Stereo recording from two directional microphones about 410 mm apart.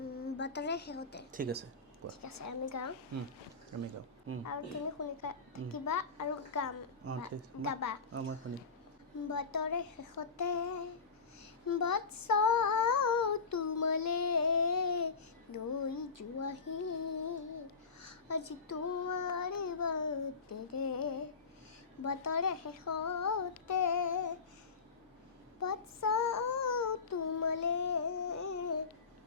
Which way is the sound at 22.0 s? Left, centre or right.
Left.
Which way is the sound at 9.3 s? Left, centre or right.
Left.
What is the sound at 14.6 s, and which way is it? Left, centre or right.
Babbling, left.